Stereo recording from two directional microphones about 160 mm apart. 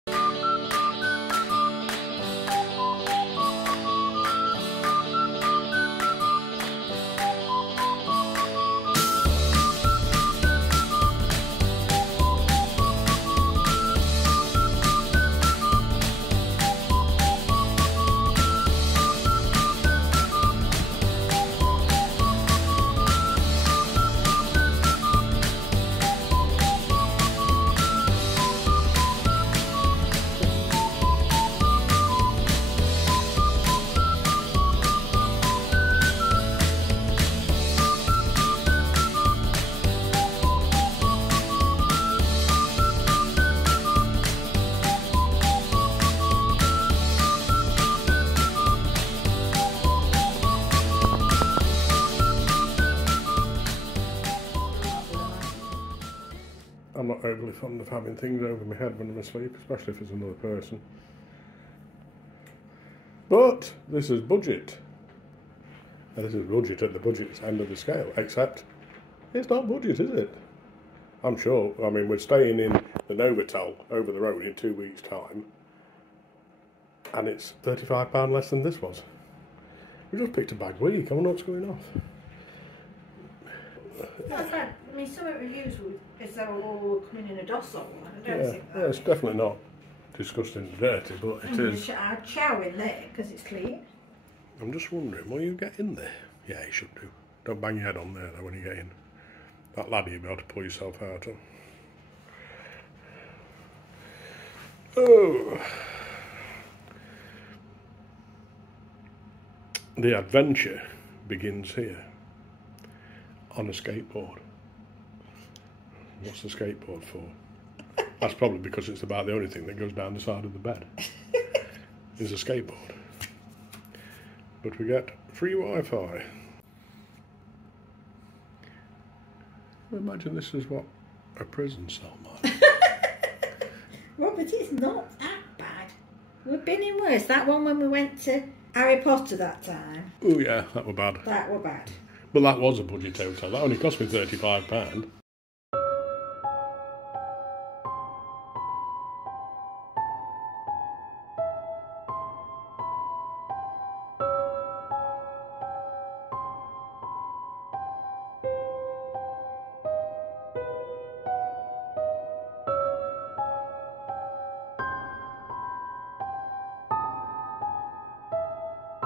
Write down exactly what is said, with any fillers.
I'm not overly fond of having things over my head when I'm asleep, especially if it's another person. But this is budget. And this is budget at the budget end of the scale, except it's not budget, is it? I'm sure. I mean, we're staying in the Novotel over the road in two weeks' time, and it's thirty-five pounds less than this was. We just picked a bag week. I wonder what's going off. That's right. I mean, some of the reviews is they're all coming in a dossal, and I don't yeah, think that. Yeah, it's definitely not disgusting and dirty, but it is. I'd shower in there because it's clean. I'm just wondering, will you get in there? Yeah, you should do. Don't bang your head on there though when you get in. That ladder you'll be able to pull yourself out of. Oh. The adventure begins here. On a skateboard. What's the skateboard for? That's probably because it's about the only thing that goes down the side of the bed. Is a skateboard. But we get free Wi-Fi. I imagine this is what a prison cell might be. Robert, it's not that bad. We've been in worse. That one when we went to Harry Potter that time. Oh yeah, that were bad. That were bad. But that was a budget hotel. That only cost me thirty-five pounds.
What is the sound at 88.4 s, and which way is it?
Speech, 25° left (ahead or behind).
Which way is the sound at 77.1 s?
20° left (ahead or behind).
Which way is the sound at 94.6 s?
20° left (ahead or behind).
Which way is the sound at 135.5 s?
90° left.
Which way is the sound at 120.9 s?
60° left (ahead or behind).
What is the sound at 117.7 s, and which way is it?
Cough, 50° left (ahead or behind).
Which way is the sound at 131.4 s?
20° left (ahead or behind).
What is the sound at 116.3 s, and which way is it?
Speech, 5° right (ahead or behind).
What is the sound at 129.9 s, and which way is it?
Speech, 30° left (ahead or behind).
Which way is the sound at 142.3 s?
25° left (ahead or behind).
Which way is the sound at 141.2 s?
90° left.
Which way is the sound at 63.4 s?
20° left (ahead or behind).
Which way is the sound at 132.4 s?
90° left.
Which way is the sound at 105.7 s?
5° left (ahead or behind).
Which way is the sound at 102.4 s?
15° left (ahead or behind).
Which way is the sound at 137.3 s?
90° left.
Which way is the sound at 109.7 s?
10° left (ahead or behind).